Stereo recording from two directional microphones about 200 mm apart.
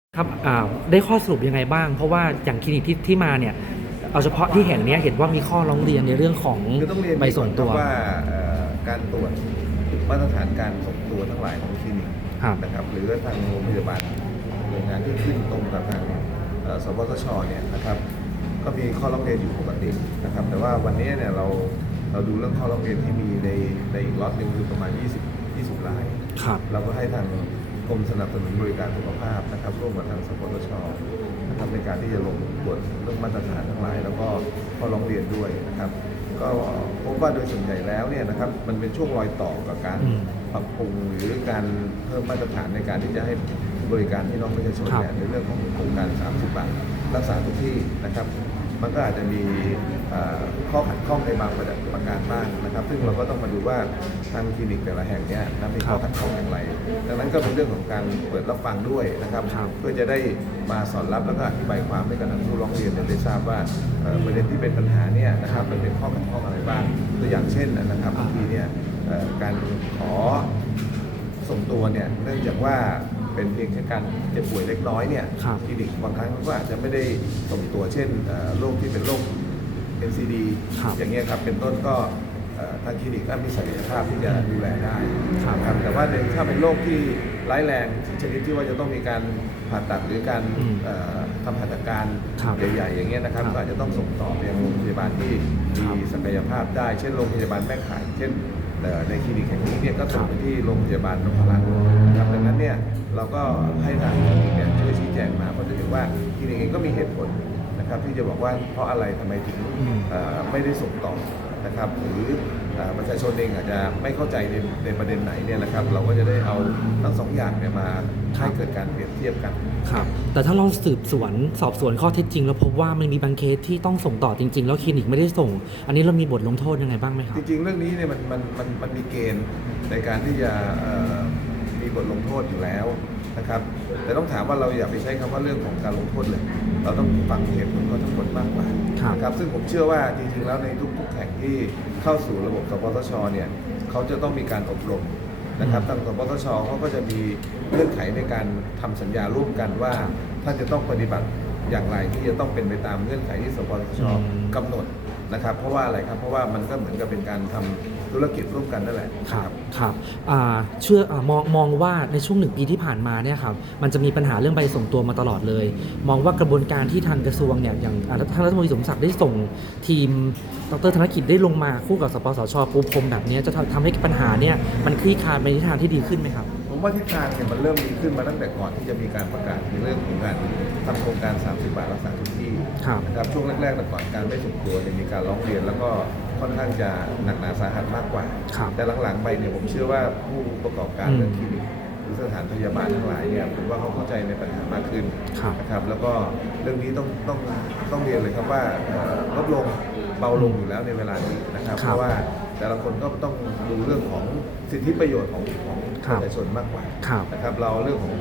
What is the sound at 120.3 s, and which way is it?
Speech, 30° right (ahead or behind).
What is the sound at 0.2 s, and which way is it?
A man's voice, 5° right (ahead or behind).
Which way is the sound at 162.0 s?
25° right (ahead or behind).